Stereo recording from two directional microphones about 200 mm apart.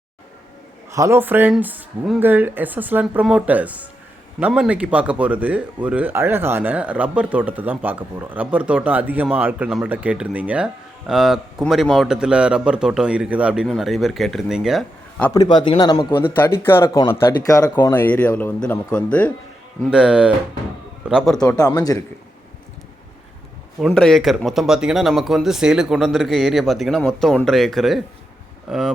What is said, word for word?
Hello friends, உங்கள் எஸ்எஸ்லேண்ட் promoters. நம்ம இன்றைக்கி பார்க்க போகிறது ஒரு அழகான ரப்பர் தோட்டத்தை தான் பார்க்க போகிறோம். ரப்பர் தோட்டம் அதிகமாக ஆட்கள் நம்மள்கிட்ட கேட்டிருந்தீங்க. குமரி மாவட்டத்தில் ரப்பர் தோட்டம் இருக்குதா அப்படின்னு நிறைய பேர் கேட்டிருந்தீங்க. அப்படி பார்த்திங்கன்னா நமக்கு வந்து தடிக்கார கோணம் தடிக்கார கோணம் ஏரியாவில் வந்து நமக்கு வந்து இந்த ரப்பர் தோட்டம் அமைஞ்சிருக்கு. ஒன்றரை ஏக்கர் மொத்தம் பார்த்திங்கன்னா நமக்கு வந்து சேலுக்கு கொண்டு வந்திருக்க ஏரியா பார்த்திங்கன்னா மொத்தம் ஒன்றரை ஏக்கரு.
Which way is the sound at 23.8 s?
5° left (ahead or behind).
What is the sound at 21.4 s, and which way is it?
Speech, 20° left (ahead or behind).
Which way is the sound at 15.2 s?
20° left (ahead or behind).